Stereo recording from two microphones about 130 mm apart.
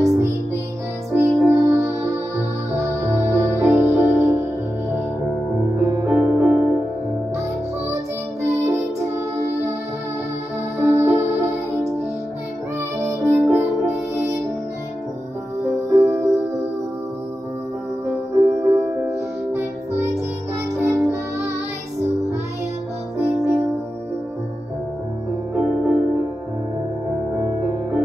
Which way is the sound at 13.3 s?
20° right (ahead or behind).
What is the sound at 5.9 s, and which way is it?
Music, 20° right (ahead or behind).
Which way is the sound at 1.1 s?
20° right (ahead or behind).